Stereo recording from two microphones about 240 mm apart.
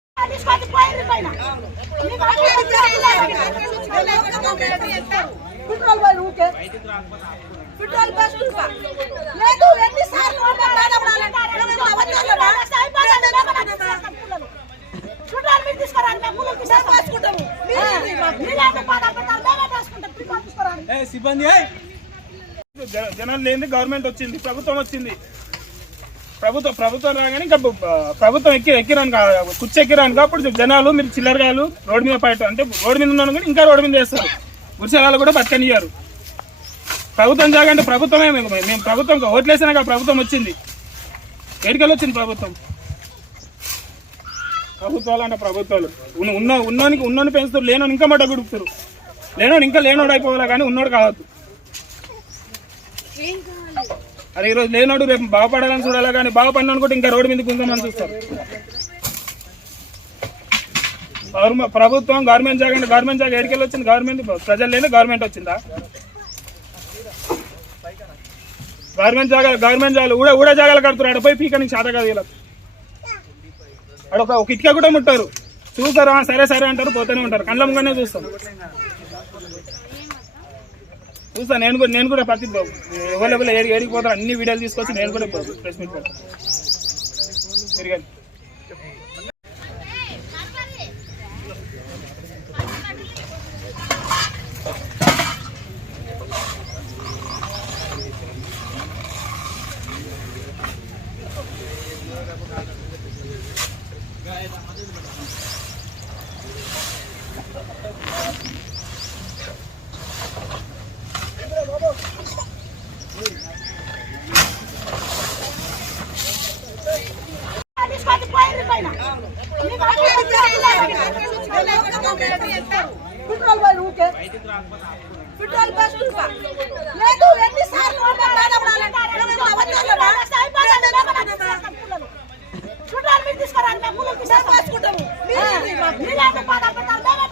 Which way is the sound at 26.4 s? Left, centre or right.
Centre.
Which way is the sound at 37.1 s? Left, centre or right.
Centre.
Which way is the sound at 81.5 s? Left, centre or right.
Centre.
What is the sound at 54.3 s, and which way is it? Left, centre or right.
A man's voice, centre.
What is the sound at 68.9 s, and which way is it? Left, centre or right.
A man's voice, centre.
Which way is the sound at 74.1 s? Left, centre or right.
Centre.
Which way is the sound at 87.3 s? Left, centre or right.
Left.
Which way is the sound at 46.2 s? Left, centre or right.
Centre.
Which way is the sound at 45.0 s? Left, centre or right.
Centre.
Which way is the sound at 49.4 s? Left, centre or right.
Centre.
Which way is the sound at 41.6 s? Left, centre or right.
Centre.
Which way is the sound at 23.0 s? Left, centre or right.
Centre.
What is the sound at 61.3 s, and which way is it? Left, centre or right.
A man's voice, centre.